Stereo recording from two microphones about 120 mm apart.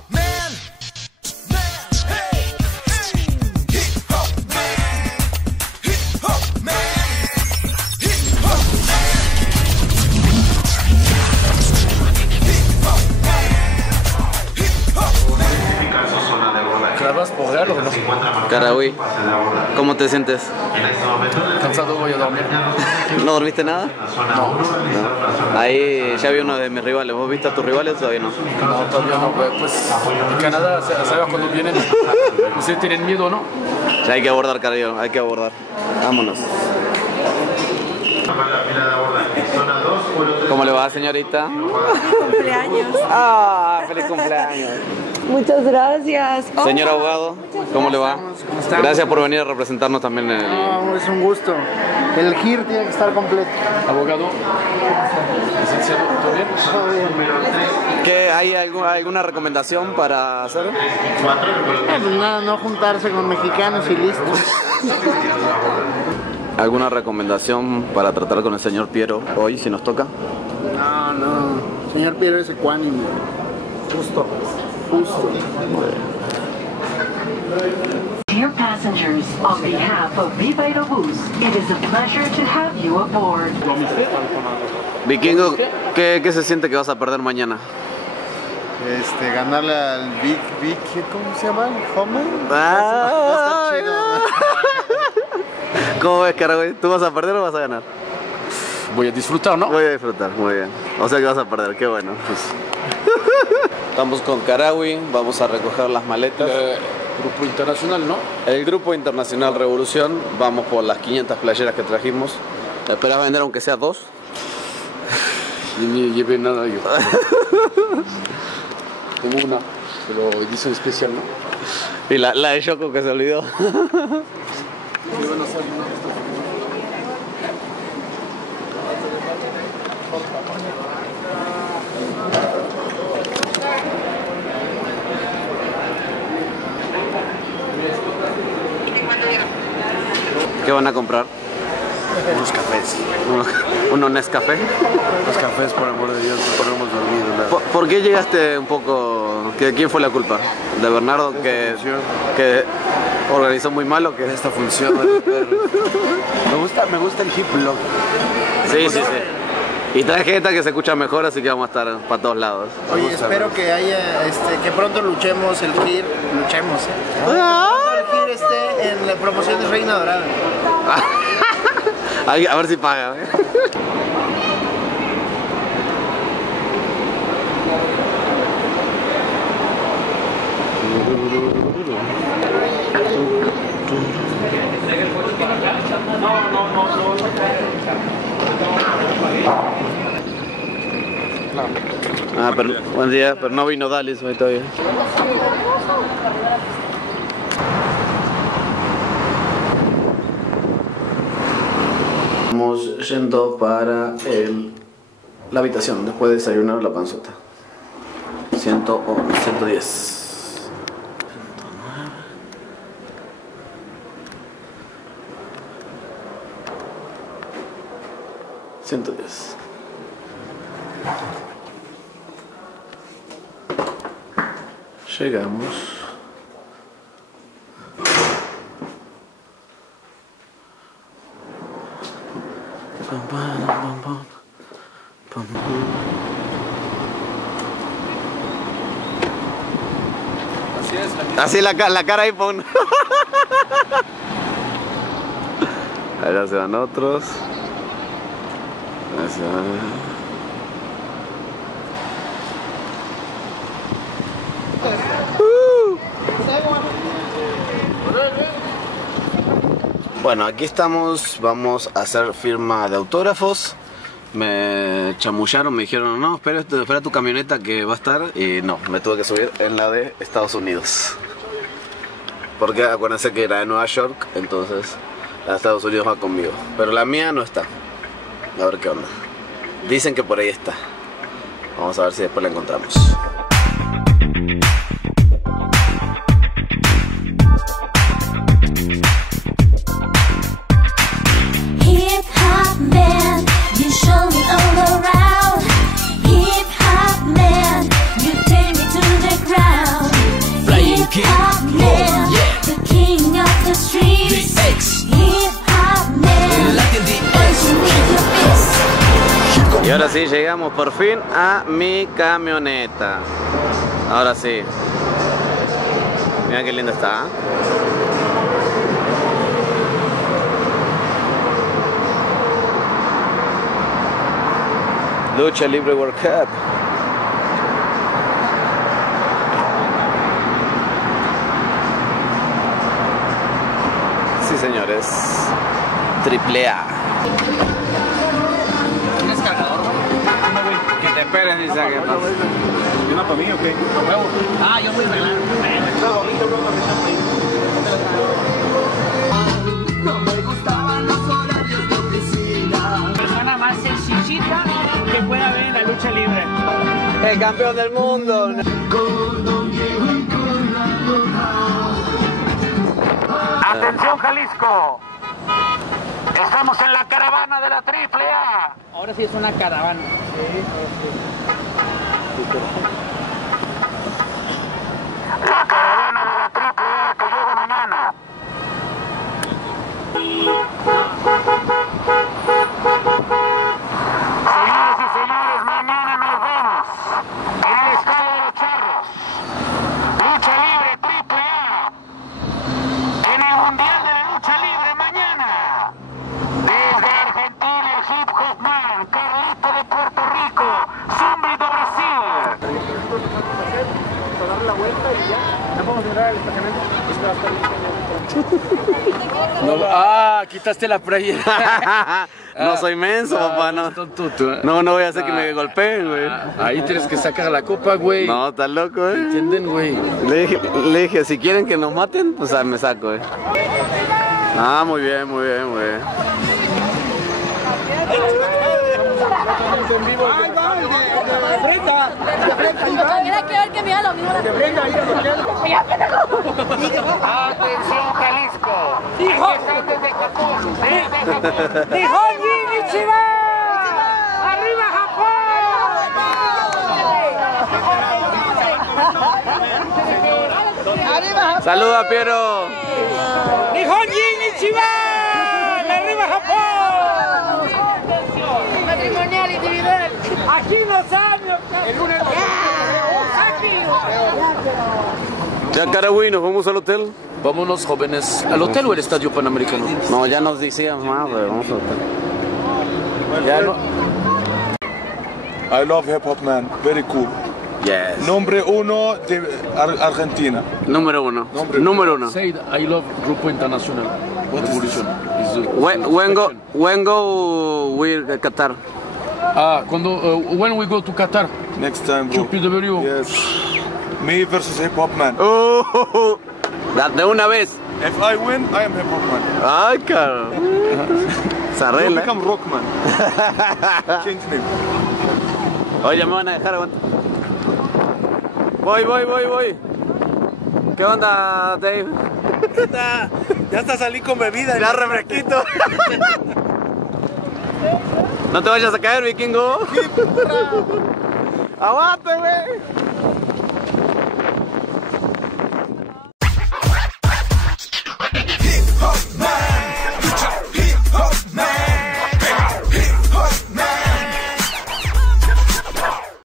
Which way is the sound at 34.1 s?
5° left (ahead or behind).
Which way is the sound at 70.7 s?
40° right (ahead or behind).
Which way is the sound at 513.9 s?
5° left (ahead or behind).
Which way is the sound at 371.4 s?
40° right (ahead or behind).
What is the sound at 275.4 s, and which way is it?
Speech, 10° right (ahead or behind).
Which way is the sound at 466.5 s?
20° right (ahead or behind).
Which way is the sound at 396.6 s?
30° left (ahead or behind).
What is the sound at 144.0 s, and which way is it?
Speech, 10° left (ahead or behind).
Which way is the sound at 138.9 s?
25° left (ahead or behind).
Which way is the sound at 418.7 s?
10° left (ahead or behind).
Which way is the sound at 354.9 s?
30° right (ahead or behind).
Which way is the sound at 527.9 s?
Centre (ahead or behind).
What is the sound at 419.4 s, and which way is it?
Speech, 15° right (ahead or behind).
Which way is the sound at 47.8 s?
5° right (ahead or behind).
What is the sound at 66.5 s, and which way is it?
Speech, 15° right (ahead or behind).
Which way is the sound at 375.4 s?
25° left (ahead or behind).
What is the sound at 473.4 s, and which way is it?
Speech, 25° right (ahead or behind).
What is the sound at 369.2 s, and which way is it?
Speech, 25° left (ahead or behind).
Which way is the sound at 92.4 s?
5° left (ahead or behind).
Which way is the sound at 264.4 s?
90° left.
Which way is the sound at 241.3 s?
Centre (ahead or behind).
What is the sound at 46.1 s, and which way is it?
Speech, 10° right (ahead or behind).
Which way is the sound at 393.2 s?
35° left (ahead or behind).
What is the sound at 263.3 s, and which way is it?
Speech, 5° right (ahead or behind).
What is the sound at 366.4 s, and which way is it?
Speech, 35° left (ahead or behind).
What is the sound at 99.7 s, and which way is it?
Speech, 5° left (ahead or behind).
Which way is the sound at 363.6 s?
25° left (ahead or behind).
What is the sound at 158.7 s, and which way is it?
Speech, 5° left (ahead or behind).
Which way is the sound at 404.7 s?
35° left (ahead or behind).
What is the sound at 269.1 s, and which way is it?
Speech, 30° left (ahead or behind).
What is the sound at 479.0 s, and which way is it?
Speech, 25° left (ahead or behind).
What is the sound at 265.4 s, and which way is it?
Speech, 30° left (ahead or behind).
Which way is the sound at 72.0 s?
50° right (ahead or behind).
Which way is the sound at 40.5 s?
20° right (ahead or behind).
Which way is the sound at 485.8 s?
25° right (ahead or behind).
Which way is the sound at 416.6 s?
15° right (ahead or behind).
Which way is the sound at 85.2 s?
10° left (ahead or behind).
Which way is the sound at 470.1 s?
30° right (ahead or behind).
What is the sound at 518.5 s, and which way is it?
Speech, 5° right (ahead or behind).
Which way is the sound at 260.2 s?
15° left (ahead or behind).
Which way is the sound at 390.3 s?
30° left (ahead or behind).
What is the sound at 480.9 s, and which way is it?
A man's voice, 10° right (ahead or behind).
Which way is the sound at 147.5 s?
5° left (ahead or behind).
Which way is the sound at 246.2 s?
5° right (ahead or behind).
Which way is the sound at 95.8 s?
5° left (ahead or behind).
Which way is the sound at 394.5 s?
30° left (ahead or behind).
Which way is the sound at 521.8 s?
20° right (ahead or behind).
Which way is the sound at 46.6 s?
20° right (ahead or behind).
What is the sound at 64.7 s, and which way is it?
Speech, 25° right (ahead or behind).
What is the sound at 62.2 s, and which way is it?
Speech, 10° right (ahead or behind).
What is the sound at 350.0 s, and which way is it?
Music, 30° right (ahead or behind).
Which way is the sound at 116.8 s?
20° right (ahead or behind).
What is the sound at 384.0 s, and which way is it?
Vehicle, 25° left (ahead or behind).